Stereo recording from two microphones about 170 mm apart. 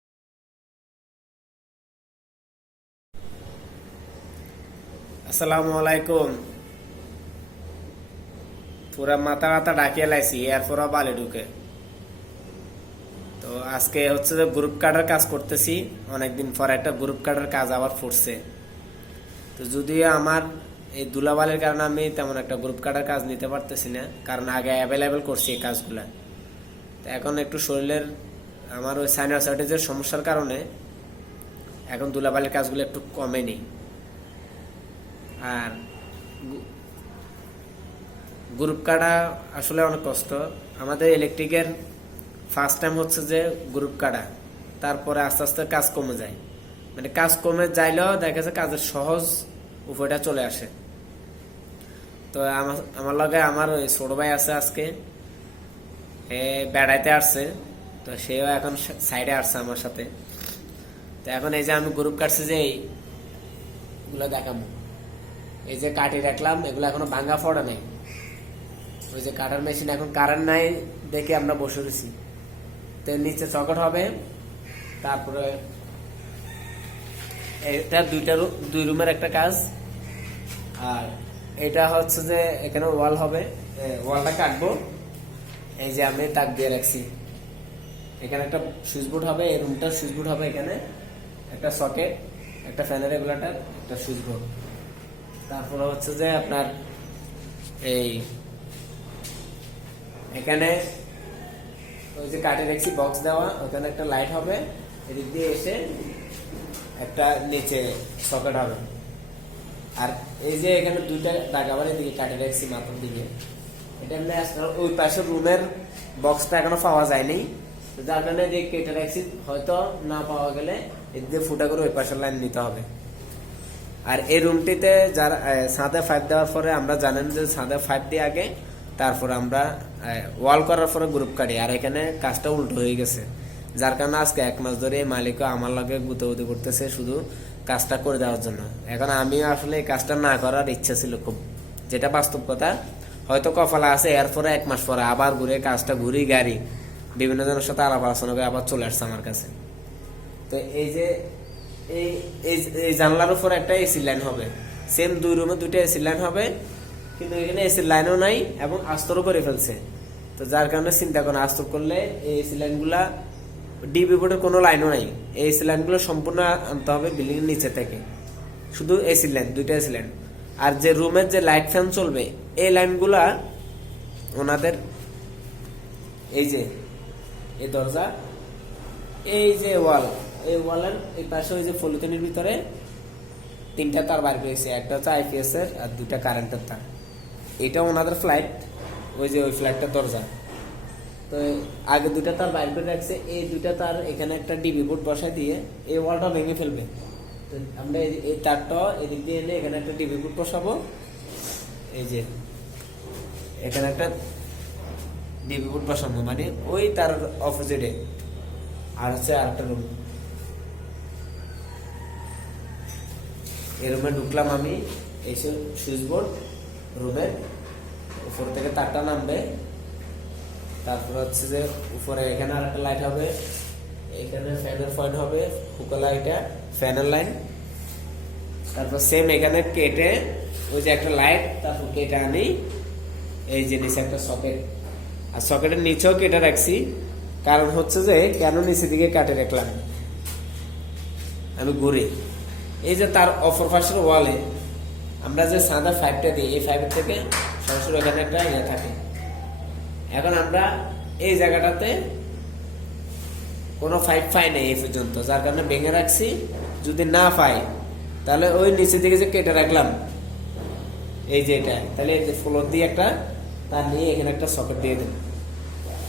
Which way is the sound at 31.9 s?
Centre (ahead or behind).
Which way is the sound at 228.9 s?
30° left (ahead or behind).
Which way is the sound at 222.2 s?
15° left (ahead or behind).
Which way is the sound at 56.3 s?
5° left (ahead or behind).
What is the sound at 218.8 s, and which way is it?
A man's voice, 25° left (ahead or behind).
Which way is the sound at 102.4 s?
25° left (ahead or behind).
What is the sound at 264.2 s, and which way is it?
Speech, 35° left (ahead or behind).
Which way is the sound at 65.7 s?
25° right (ahead or behind).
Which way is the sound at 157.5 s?
5° left (ahead or behind).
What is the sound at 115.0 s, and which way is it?
A man's voice, 20° left (ahead or behind).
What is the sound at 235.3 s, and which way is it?
Speech, 45° left (ahead or behind).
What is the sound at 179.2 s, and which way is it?
A man's voice, 25° left (ahead or behind).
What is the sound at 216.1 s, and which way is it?
A man's voice, 30° left (ahead or behind).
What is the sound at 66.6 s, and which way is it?
A man's voice, 20° right (ahead or behind).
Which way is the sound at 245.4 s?
30° left (ahead or behind).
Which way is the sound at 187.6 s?
25° left (ahead or behind).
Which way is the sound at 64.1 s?
30° right (ahead or behind).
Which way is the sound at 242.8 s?
40° left (ahead or behind).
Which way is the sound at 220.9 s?
20° left (ahead or behind).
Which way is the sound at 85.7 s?
15° right (ahead or behind).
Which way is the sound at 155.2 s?
5° left (ahead or behind).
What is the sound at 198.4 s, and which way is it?
Speech, 30° left (ahead or behind).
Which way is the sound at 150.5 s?
20° left (ahead or behind).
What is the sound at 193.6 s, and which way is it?
A man's voice, 15° left (ahead or behind).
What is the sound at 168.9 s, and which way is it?
A man's voice, 10° left (ahead or behind).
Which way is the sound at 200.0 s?
30° left (ahead or behind).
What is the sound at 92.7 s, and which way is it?
A man's voice, 20° right (ahead or behind).